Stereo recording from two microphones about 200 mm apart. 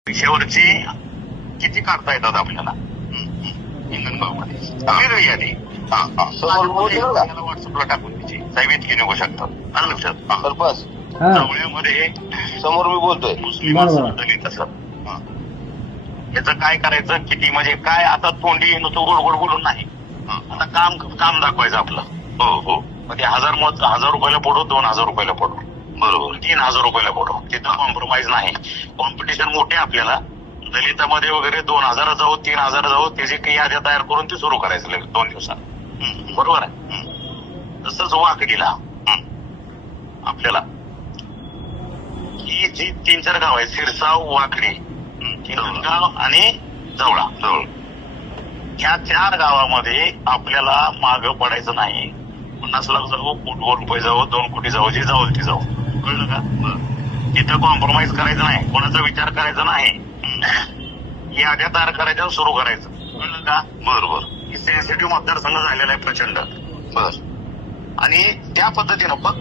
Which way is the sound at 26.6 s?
Centre (ahead or behind).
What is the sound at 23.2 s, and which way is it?
Speech, centre (ahead or behind).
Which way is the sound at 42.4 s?
Centre (ahead or behind).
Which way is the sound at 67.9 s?
20° left (ahead or behind).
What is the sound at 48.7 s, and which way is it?
Speech, centre (ahead or behind).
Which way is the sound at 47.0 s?
Centre (ahead or behind).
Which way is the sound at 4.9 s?
5° left (ahead or behind).